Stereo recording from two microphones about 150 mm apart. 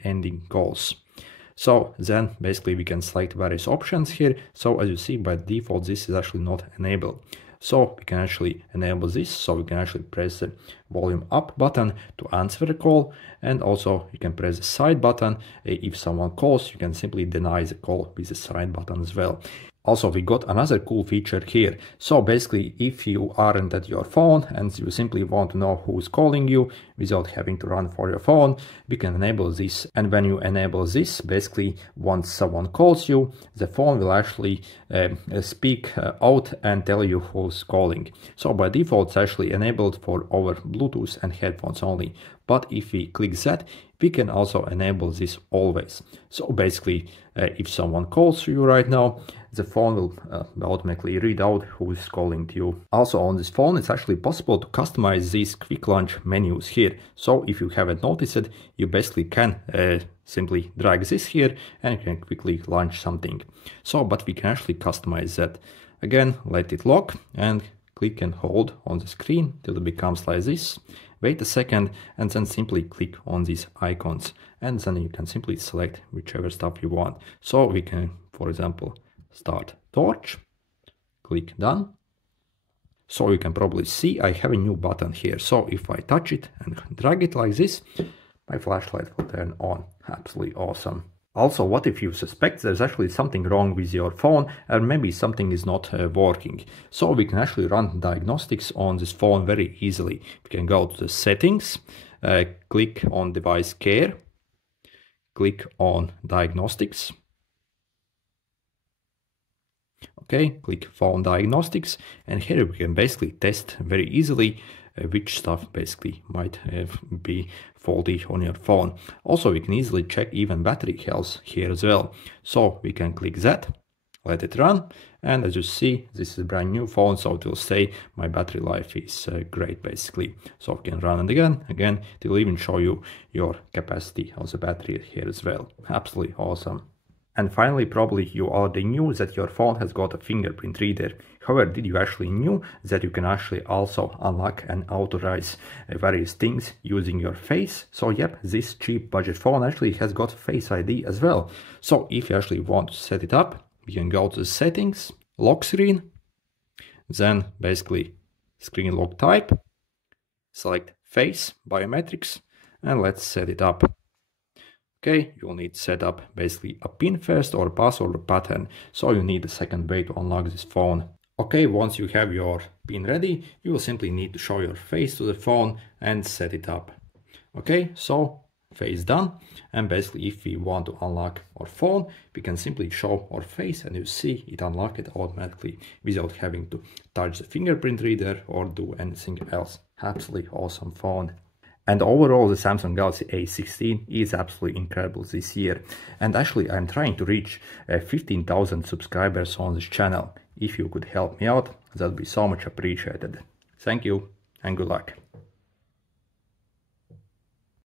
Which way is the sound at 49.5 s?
25° left (ahead or behind).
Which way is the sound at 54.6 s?
40° left (ahead or behind).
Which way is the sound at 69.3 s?
45° left (ahead or behind).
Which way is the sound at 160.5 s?
55° left (ahead or behind).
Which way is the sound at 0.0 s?
60° left (ahead or behind).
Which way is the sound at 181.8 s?
65° left (ahead or behind).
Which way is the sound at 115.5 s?
55° left (ahead or behind).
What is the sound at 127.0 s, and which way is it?
Speech, 50° left (ahead or behind).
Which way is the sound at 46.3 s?
40° left (ahead or behind).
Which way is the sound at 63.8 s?
50° left (ahead or behind).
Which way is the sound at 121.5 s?
50° left (ahead or behind).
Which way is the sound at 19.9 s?
35° left (ahead or behind).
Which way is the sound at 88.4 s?
20° left (ahead or behind).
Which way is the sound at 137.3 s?
15° left (ahead or behind).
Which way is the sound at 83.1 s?
45° left (ahead or behind).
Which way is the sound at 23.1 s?
35° left (ahead or behind).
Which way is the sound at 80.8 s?
50° left (ahead or behind).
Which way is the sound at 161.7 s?
60° left (ahead or behind).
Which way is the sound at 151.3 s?
45° left (ahead or behind).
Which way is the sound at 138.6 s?
15° left (ahead or behind).